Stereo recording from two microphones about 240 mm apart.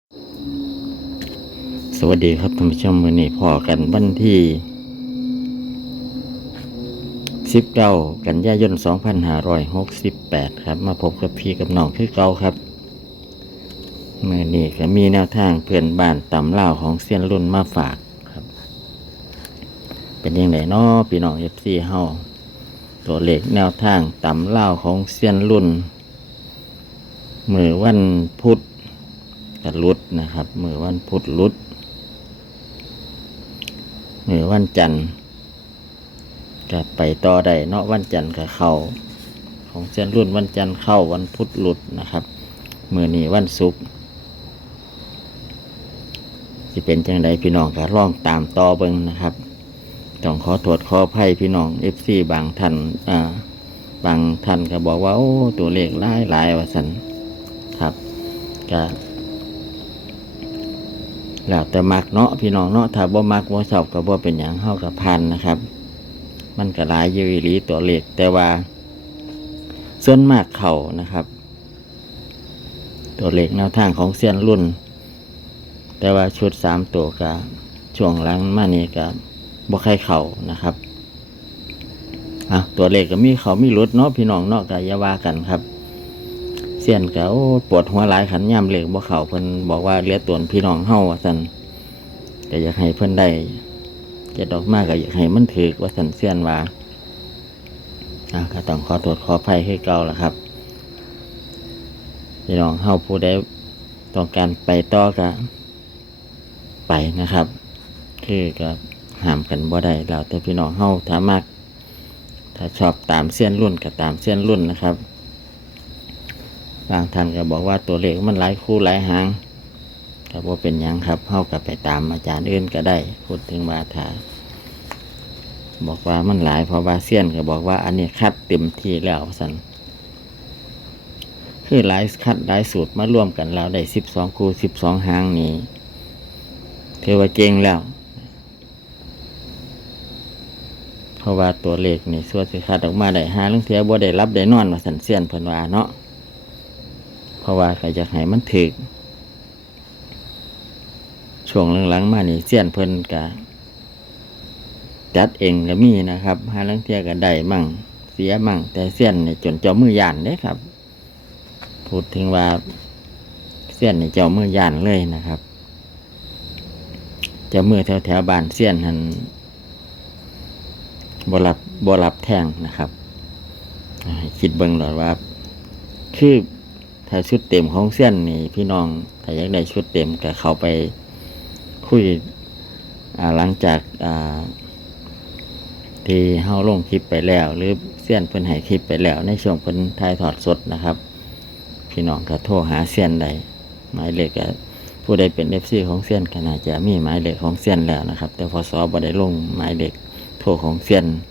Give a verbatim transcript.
สวัสดีครับท่านผู้ชมวันนี้พอกันวันที่สิบเก้ากันยายนสองพันห้าร้อยหกสิบแปดครับมาพบกับพี่กับน้องคือเก่าครับเมื่อนี้ก็มีแนวทางเพื่อนบ้านตำเล่าของเซียนรุ่นมาฝากครับเป็นยังไงเนาะพี่น้อง เอฟ ซี เฮาตัวเลขแนวทางตำเล่าของเซียนรุ่นมื้อวันพุธกับลุดนะครับมื้อวันพุธลุดมื้อวันจันทร์ก็ไปต่อได้เนาะวันจันทร์กับเข้าของเซียนรุ่นวันจันทร์เข้าวันพุธหลุดนะครับมื้อนี้วันศุกร์สิเป็นจังไดพี่น้องก็ลองตามต่อเบิ่งนะครับต้องขอโทษขออภัยพี่น้อง เอฟ ซี บางท่านอ่าบางท่านก็บอกว่าโอ้ตัวเลขหลายหลายว่าซั่นครับก็แล้วแต่มักเนาะพี่น้องเนาะถ้าบ่มักบ่ชอบก็บ่เป็นหยังเฮาก็ผ่านนะครับมันก็หลายอยู่อีหลีตัวเลขแต่ว่าส่วนมากเข้านะครับตัวเลขแนวทางของเซียนรุ่นแต่ว่าชุดสามตัวก็ช่วงหลังมานี่ก็บ่ค่อยเข้านะครับอ่ะตัวเลขก็มีเข้ามีหลุดเนาะพี่น้องเนาะก็อย่าว่ากันครับเซียนก็โอ้ปวดหัวหลายขันย่ำเลขบ่เข้าเพิ่นบอกว่าเหลือตัวพี่น้องเฮาว่าซั่นก็อยากให้เพิ่นได้เจ็ดดอกมากก็อยากให้มันถูกว่าซั่นเซียนว่าอ่ะก็ต้องขอโทษขออภัยให้เก่าล่ะครับพี่น้องเฮาผู้ใดต้องการไปต่อก็ไปนะครับคือก็ห้ามกันบ่ได้แล้วแต่พี่น้องเฮาถ้ามักถ้าชอบตามเซียนรุ่นก็ตามเซียนรุ่นนะครับบางท่านก็บอกว่าตัวเลขมันหลายคู่หลายหางก็บ่เป็นหยังครับเฮาก็ไปตามอาจารย์อื่นก็ได้พูดถึงว่าถ้าบอกว่ามันหลายเพราะว่าเซียนก็บอกว่าอันนี้คัดเต็มที่แล้วซั่นคือหลายคัดหลายสูตรมาร่วมกันแล้วได้สิบสองคู่สิบสองหางนี้ถือว่าเก่งแล้วเพราะว่าตัวเลขนี่ส่วนสิคัดออกมาได้หาลางเที่ยบ่ได้รับได้นอนว่าซั่นเซียนเพิ่นว่าเนาะเพราะว่าใครจะให้มันถึกช่วงหลังๆมานี่เซียนเพิ่นก็จัดเองก็มีนะครับหาลางเที่ยก็ได้มั่งเสียมั่งแต่เซียนนี่จนเจ้ามือย่านเด้ครับพูดถึงว่าเซียนนี่เจ้ามือย่านเลยนะครับเจ้ามือแถวๆบ้านเซียนหั่นบ่รับบ่รับแท่งนะครับคิดเบิ่งหน่อยว่าคือถ้าชุดเต็มของเซียนนี่พี่น้องถ้าอยากได้ชุดเต็มก็เข้าไปคุยหลังจากที่เฮาลงคลิปไปแล้วหรือเซียนเพิ่นให้คลิปไปแล้วในช่วงเพิ่นถ่ายทอดสดนะครับพี่น้องก็โทรหาเซียนได้หมายเลขก็ผู้ใดเป็น เอฟ ซี ของเซียนก็น่าจะมีหมายเลขของเซียนแล้วนะครับแต่พศบ่ได้ลงหมายเลขโทรของเซียน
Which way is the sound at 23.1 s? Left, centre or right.
Right.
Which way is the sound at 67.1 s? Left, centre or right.
Right.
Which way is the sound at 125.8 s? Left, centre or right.
Right.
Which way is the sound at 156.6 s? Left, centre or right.
Right.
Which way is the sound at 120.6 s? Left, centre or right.
Right.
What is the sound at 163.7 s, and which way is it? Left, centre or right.
Speech, right.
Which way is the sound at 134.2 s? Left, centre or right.
Right.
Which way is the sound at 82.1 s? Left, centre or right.
Right.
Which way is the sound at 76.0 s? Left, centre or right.
Right.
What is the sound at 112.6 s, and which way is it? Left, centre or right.
Speech, right.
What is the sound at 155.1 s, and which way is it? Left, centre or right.
Speech, right.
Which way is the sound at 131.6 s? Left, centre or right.
Right.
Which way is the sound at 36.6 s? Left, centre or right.
Right.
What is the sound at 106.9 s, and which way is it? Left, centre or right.
Speech, right.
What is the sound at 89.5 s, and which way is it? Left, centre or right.
Speech, right.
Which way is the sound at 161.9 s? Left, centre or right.
Right.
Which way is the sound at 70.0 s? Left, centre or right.
Right.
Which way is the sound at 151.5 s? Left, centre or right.
Right.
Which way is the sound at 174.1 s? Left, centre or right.
Right.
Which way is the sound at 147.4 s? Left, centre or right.
Right.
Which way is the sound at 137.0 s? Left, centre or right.
Right.